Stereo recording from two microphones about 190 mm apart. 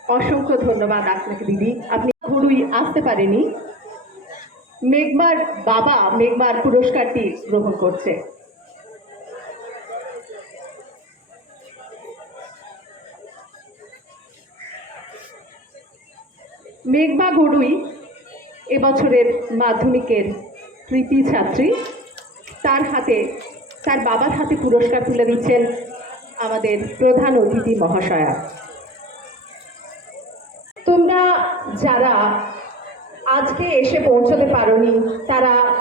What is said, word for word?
অসংখ্য ধন্যবাদ আপনাকে দিদি। আপনি ঘুরুই আসতে পারেনি। মেঘমার বাবা মেঘমার পুরস্কারটি গ্রহণ করছে। মেঘমা গড়ুই এবছরের মাধ্যমিকের কৃতি ছাত্রী। তার হাতে তার বাবার হাতে পুরস্কার তুলে দিচ্ছেন আমাদের প্রধান অতিথি মহাশয়া। তোমরা যারা আজকে এসে পৌঁছতে পারোনি তারা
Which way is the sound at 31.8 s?
35° right (ahead or behind).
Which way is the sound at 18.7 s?
45° right (ahead or behind).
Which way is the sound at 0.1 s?
55° right (ahead or behind).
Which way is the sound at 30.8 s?
35° right (ahead or behind).